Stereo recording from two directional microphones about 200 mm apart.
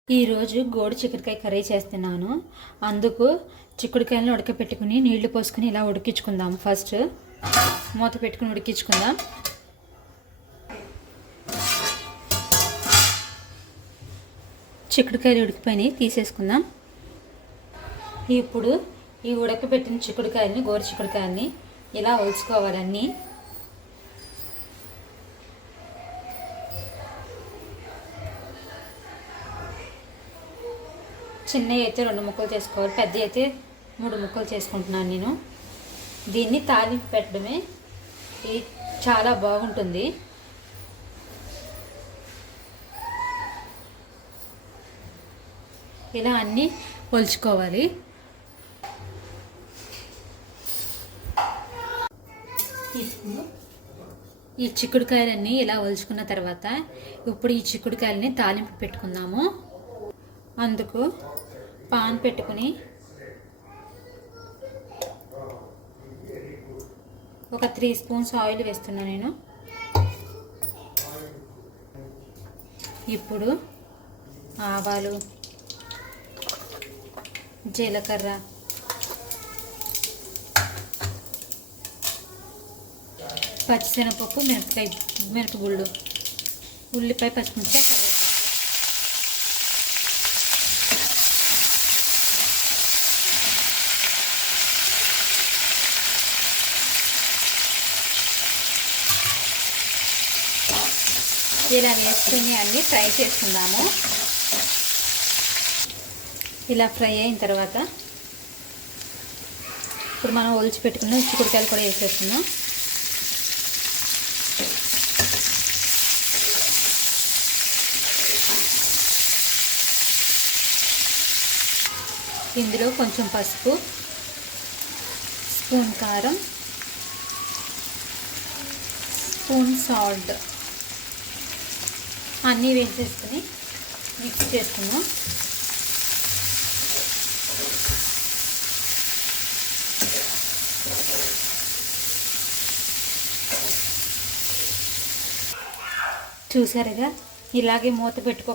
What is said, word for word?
ఈరోజు గోడు చిక్కుడుకాయ కర్రీ చేస్తున్నాను. అందుకు చిక్కుడుకాయలను ఉడకపెట్టుకుని నీళ్లు పోసుకుని ఇలా ఉడికించుకుందాం. ఫస్ట్ మూత పెట్టుకుని ఉడికించుకుందాం. చిక్కుడుకాయలు ఉడికిపోయినాయి, తీసేసుకుందాం. ఇప్పుడు ఈ ఉడకపెట్టిన చిక్కుడుకాయలని గోరు చిక్కుడుకాయలని ఇలా ఒలుచుకోవాలన్నీ. చిన్నవి అయితే రెండు ముక్కలు చేసుకోవాలి, పెద్ద అయితే మూడు ముక్కలు చేసుకుంటున్నాను నేను. దీన్ని తాలింపు పెట్టడమే ఇది చాలా బాగుంటుంది. ఇలా అన్నీ ఒలుచుకోవాలి. ఇప్పుడు ఈ చిక్కుడుకాయలన్నీ ఇలా ఒలుచుకున్న తర్వాత ఇప్పుడు ఈ చిక్కుడుకాయలని తాలింపు పెట్టుకుందాము. అందుకు పాన్ పెట్టుకుని ఒక త్రీ స్పూన్స్ ఆయిల్ వేస్తున్నా నేను. ఇప్పుడు ఆవాలు, జీలకర్ర, పచ్చిశనగపప్పు, మిరపకాయ మిరపగుళ్ళు, ఉల్లిపాయ, పచ్చిమిరపకాయ, కరివేపాకు. ఇలా వేసుకుని అన్నీ ఫ్రై చేసుకుందాము. ఇలా ఫ్రై అయిన తర్వాత ఇప్పుడు మనం ఒలిచి పెట్టుకున్న చిక్కుడుకాయలు కూడా వేసేస్తున్నాం. ఇందులో కొంచెం పసుపు, స్పూన్ కారం, స్పూన్ సాల్ట్ అన్నీ వేసేసుకుని మిక్స్ చేసుకున్నాం. చూసారుగా, ఇలాగే మూత పెట్టుకో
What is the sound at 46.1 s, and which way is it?
A woman's voice, 35° right (ahead or behind).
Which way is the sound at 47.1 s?
50° right (ahead or behind).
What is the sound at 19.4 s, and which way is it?
A woman's voice, 25° right (ahead or behind).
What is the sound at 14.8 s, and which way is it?
Speech, 45° right (ahead or behind).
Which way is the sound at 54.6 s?
50° right (ahead or behind).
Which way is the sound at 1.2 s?
40° right (ahead or behind).